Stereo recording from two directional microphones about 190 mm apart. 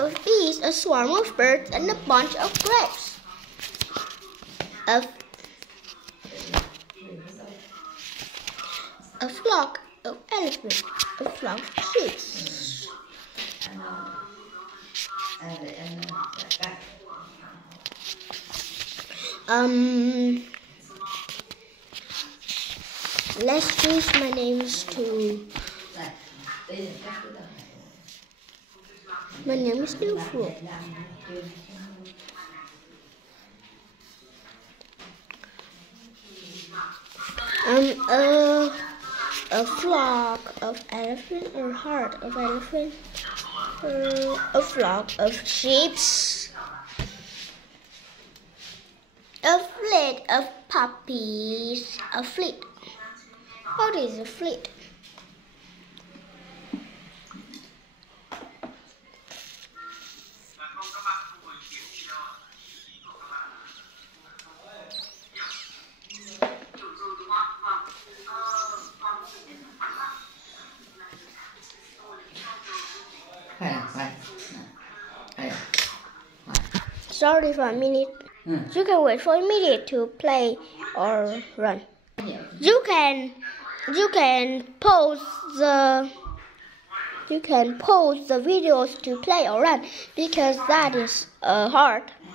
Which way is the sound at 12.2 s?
10° right (ahead or behind).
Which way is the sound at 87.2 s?
15° right (ahead or behind).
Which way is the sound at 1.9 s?
10° right (ahead or behind).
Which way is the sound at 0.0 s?
10° right (ahead or behind).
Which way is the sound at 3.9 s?
45° right (ahead or behind).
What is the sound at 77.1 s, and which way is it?
A woman's voice, 25° right (ahead or behind).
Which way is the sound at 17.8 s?
40° right (ahead or behind).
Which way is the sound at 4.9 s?
5° right (ahead or behind).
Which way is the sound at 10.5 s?
40° right (ahead or behind).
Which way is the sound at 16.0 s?
40° right (ahead or behind).